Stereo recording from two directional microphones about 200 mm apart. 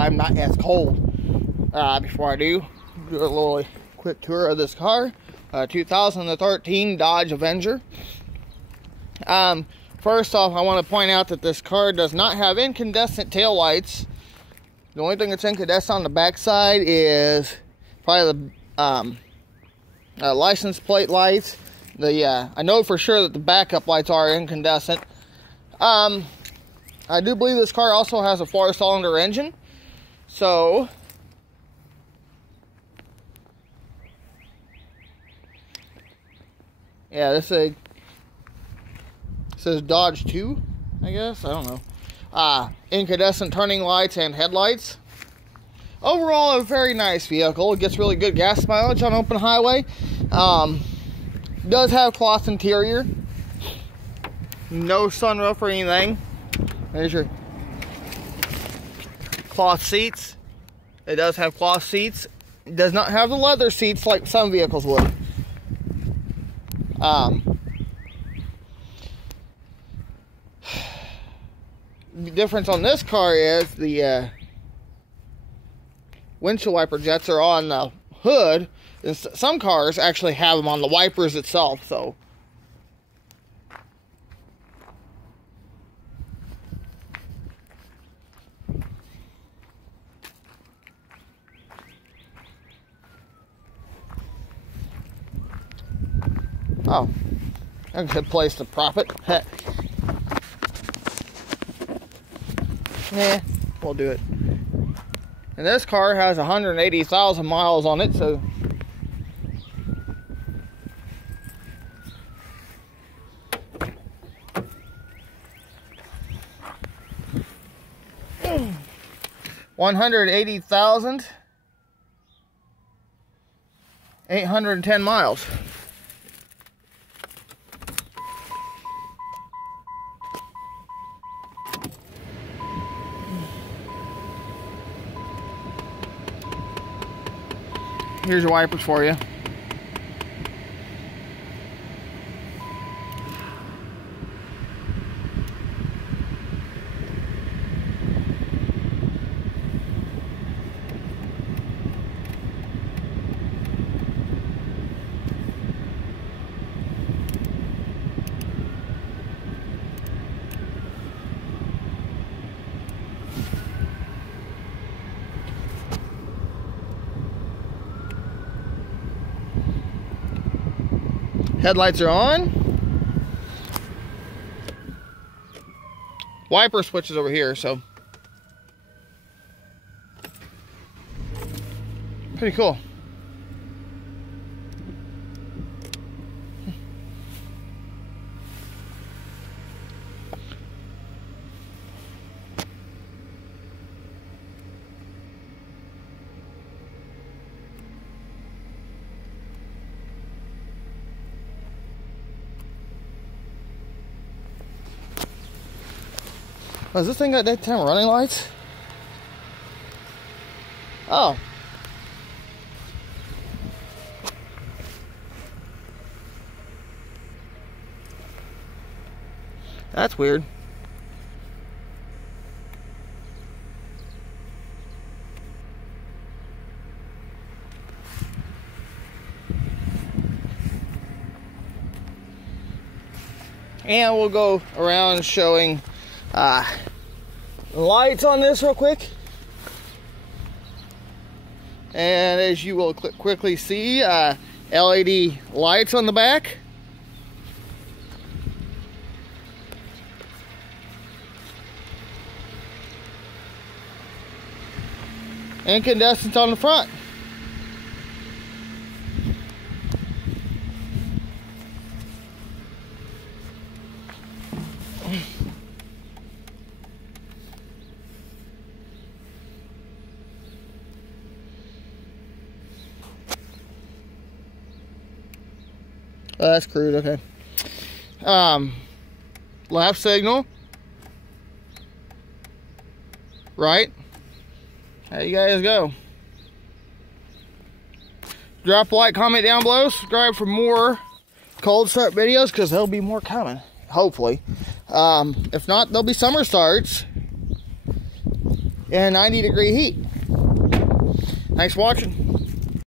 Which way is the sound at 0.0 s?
15° right (ahead or behind).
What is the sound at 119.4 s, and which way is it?
Speech, 10° right (ahead or behind).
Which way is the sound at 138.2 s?
20° left (ahead or behind).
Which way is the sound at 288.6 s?
10° left (ahead or behind).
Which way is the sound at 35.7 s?
5° right (ahead or behind).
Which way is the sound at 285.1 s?
15° left (ahead or behind).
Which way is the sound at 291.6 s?
20° left (ahead or behind).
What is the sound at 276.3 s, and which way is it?
Vehicle, 15° left (ahead or behind).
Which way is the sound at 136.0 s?
20° left (ahead or behind).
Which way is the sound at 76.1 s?
5° left (ahead or behind).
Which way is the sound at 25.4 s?
5° right (ahead or behind).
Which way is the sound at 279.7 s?
5° right (ahead or behind).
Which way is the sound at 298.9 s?
15° left (ahead or behind).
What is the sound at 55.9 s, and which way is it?
Speech, 10° right (ahead or behind).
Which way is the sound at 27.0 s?
20° right (ahead or behind).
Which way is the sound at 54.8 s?
5° left (ahead or behind).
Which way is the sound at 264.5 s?
10° right (ahead or behind).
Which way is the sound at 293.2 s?
5° left (ahead or behind).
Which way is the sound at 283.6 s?
Centre (ahead or behind).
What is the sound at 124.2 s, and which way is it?
Speech, 10° right (ahead or behind).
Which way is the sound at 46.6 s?
5° right (ahead or behind).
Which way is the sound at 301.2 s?
20° left (ahead or behind).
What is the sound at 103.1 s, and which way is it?
Speech, 5° right (ahead or behind).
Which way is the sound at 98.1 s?
5° right (ahead or behind).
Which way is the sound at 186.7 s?
5° left (ahead or behind).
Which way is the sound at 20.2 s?
Centre (ahead or behind).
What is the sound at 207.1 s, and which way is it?
Speech, 20° left (ahead or behind).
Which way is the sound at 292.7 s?
10° right (ahead or behind).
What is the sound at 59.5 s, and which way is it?
Speech, 10° right (ahead or behind).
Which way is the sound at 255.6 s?
5° left (ahead or behind).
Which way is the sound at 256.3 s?
5° left (ahead or behind).